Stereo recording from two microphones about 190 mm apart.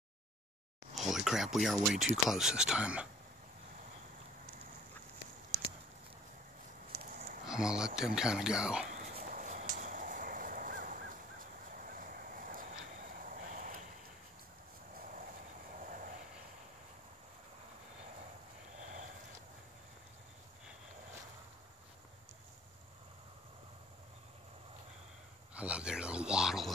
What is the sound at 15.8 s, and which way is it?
Vehicle, 45° right (ahead or behind).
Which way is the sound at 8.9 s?
40° right (ahead or behind).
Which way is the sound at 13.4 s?
45° right (ahead or behind).